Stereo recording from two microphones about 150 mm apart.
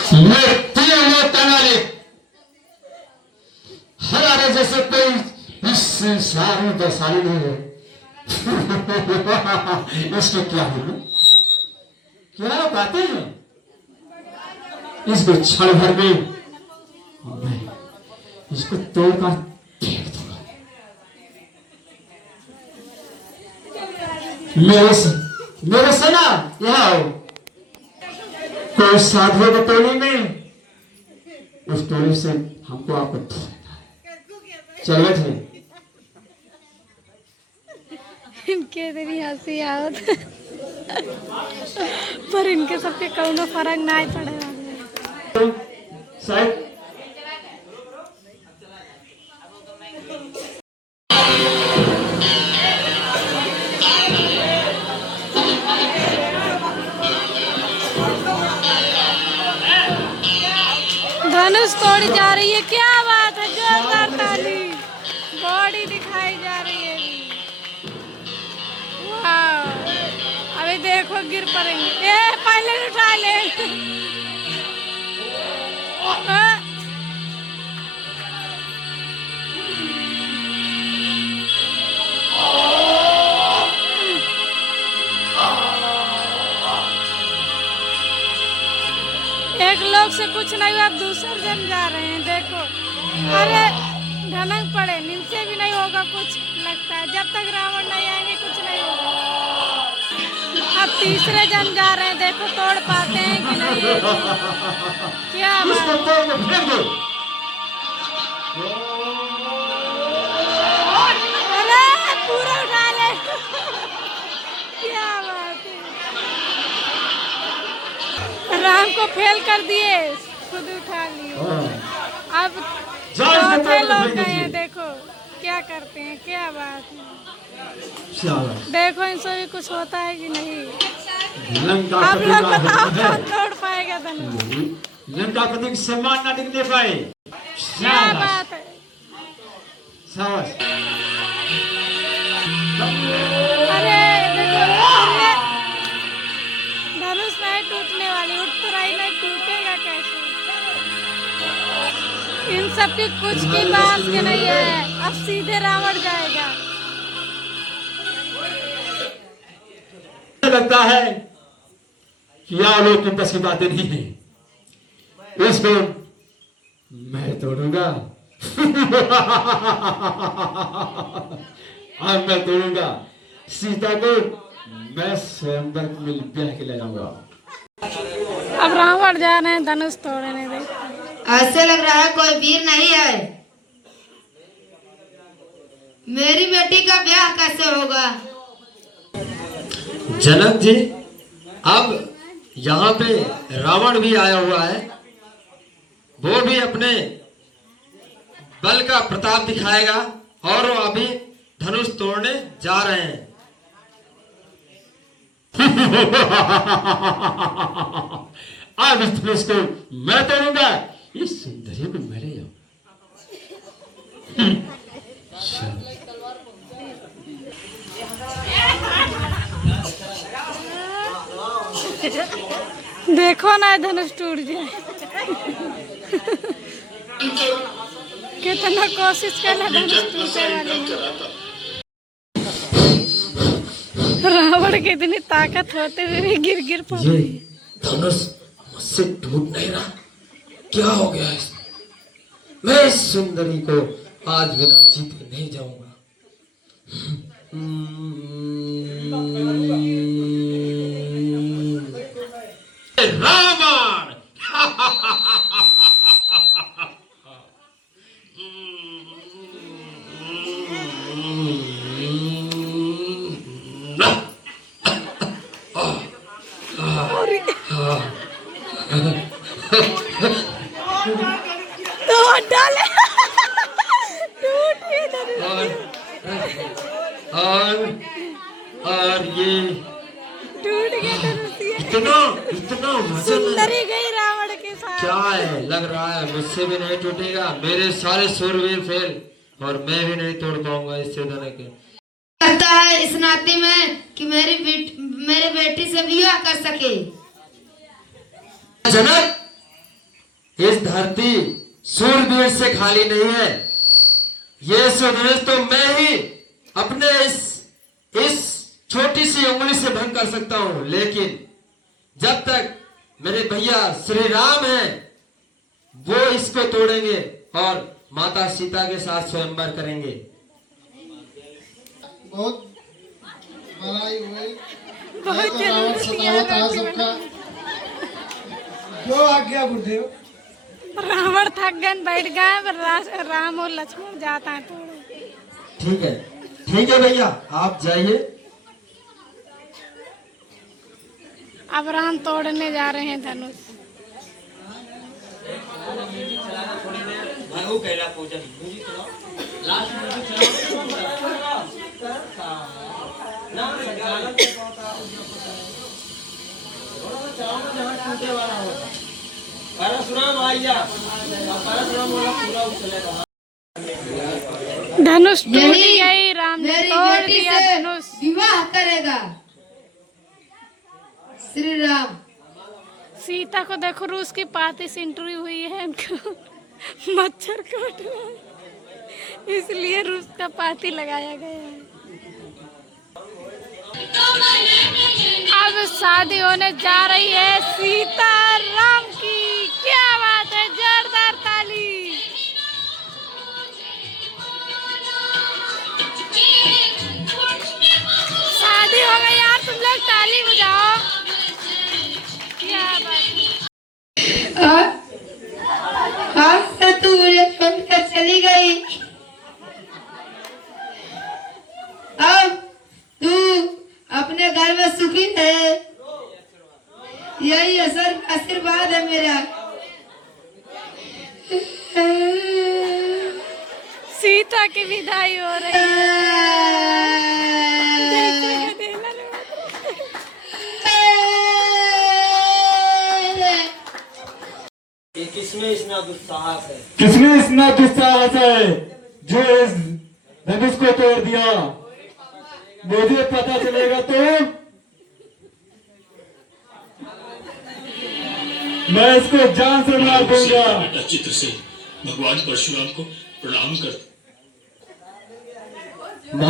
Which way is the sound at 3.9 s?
35° right (ahead or behind).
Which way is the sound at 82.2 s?
5° right (ahead or behind).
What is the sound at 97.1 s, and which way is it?
Music, 5° right (ahead or behind).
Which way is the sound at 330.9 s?
5° right (ahead or behind).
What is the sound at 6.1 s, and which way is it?
Speech, 30° right (ahead or behind).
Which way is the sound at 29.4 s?
20° right (ahead or behind).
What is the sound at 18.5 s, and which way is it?
Speech, 15° right (ahead or behind).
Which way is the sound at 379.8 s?
10° right (ahead or behind).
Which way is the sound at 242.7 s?
5° right (ahead or behind).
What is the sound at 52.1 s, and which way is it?
Music, 10° right (ahead or behind).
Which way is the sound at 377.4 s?
40° right (ahead or behind).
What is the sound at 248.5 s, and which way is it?
A man's voice, centre (ahead or behind).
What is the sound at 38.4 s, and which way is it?
A woman's voice, centre (ahead or behind).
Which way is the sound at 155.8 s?
15° right (ahead or behind).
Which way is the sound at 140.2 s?
5° right (ahead or behind).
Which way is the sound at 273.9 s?
Centre (ahead or behind).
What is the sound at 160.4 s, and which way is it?
Speech, 10° right (ahead or behind).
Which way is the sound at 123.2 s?
10° right (ahead or behind).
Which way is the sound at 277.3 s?
Centre (ahead or behind).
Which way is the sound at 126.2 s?
5° right (ahead or behind).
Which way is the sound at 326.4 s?
15° right (ahead or behind).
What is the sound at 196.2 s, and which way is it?
A man's voice, 5° right (ahead or behind).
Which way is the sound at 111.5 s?
5° right (ahead or behind).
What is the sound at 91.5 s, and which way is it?
Music, 5° right (ahead or behind).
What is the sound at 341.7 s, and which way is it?
A woman's voice, centre (ahead or behind).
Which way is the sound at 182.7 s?
15° right (ahead or behind).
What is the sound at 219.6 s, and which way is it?
Music, centre (ahead or behind).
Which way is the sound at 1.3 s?
35° right (ahead or behind).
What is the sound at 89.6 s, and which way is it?
Music, 5° right (ahead or behind).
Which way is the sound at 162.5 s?
10° right (ahead or behind).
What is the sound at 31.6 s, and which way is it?
A man's voice, 15° right (ahead or behind).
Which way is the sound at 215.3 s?
5° right (ahead or behind).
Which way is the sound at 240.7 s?
5° right (ahead or behind).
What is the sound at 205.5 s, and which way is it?
Snicker, centre (ahead or behind).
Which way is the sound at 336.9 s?
20° left (ahead or behind).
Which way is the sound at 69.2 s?
10° right (ahead or behind).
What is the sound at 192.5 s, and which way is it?
A man's voice, 5° right (ahead or behind).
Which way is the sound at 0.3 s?
35° right (ahead or behind).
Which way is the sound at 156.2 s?
15° right (ahead or behind).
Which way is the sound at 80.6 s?
5° right (ahead or behind).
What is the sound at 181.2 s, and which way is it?
A woman's voice, 20° right (ahead or behind).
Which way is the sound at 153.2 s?
Centre (ahead or behind).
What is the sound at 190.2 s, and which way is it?
A man's voice, 5° right (ahead or behind).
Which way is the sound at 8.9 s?
15° right (ahead or behind).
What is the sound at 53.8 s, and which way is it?
Music, 10° right (ahead or behind).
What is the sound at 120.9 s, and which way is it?
Speech, centre (ahead or behind).